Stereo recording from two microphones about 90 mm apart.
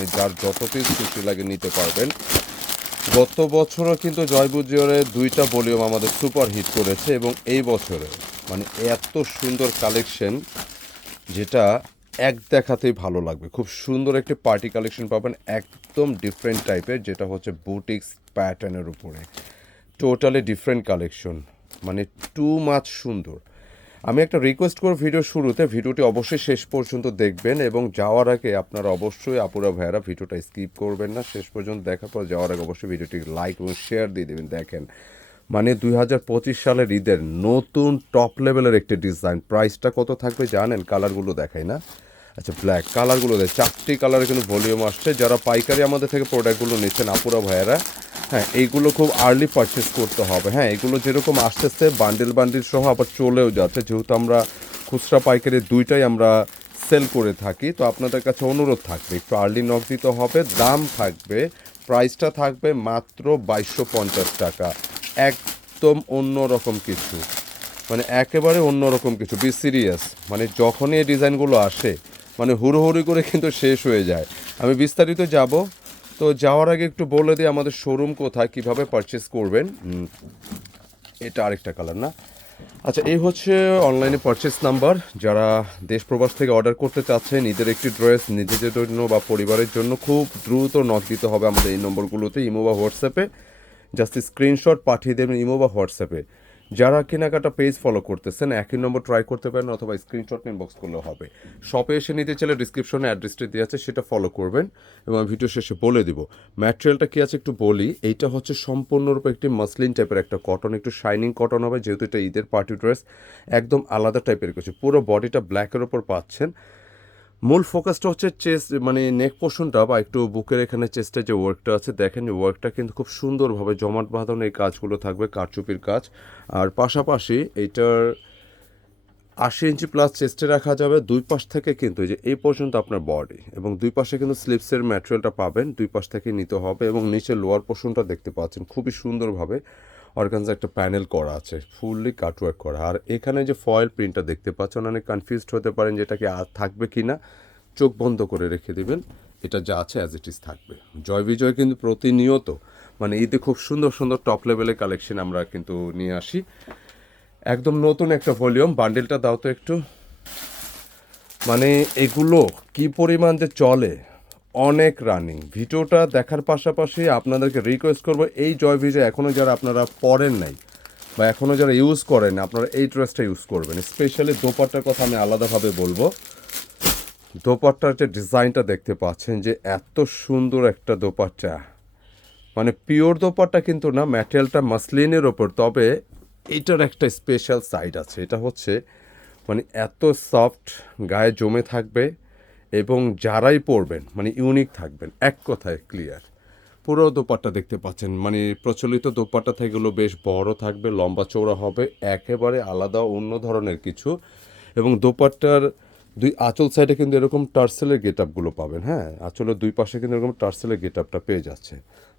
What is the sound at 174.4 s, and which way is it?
Speech, 90° left.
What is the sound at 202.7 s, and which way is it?
Speech, 60° left (ahead or behind).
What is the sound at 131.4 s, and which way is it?
Speech, 45° left (ahead or behind).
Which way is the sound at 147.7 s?
50° left (ahead or behind).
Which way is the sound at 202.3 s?
40° left (ahead or behind).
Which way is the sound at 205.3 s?
90° left.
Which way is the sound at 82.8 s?
15° left (ahead or behind).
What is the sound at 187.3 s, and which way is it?
Speech, 40° left (ahead or behind).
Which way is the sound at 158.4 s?
30° left (ahead or behind).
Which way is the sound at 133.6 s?
35° left (ahead or behind).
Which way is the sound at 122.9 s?
40° left (ahead or behind).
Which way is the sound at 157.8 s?
50° left (ahead or behind).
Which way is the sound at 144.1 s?
35° left (ahead or behind).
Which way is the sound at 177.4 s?
30° left (ahead or behind).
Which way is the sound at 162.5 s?
25° left (ahead or behind).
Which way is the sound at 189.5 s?
25° left (ahead or behind).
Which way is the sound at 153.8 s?
20° left (ahead or behind).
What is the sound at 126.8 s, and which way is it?
Speech, 55° left (ahead or behind).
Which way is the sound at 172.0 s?
35° left (ahead or behind).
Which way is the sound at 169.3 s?
70° left (ahead or behind).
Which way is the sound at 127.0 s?
80° left.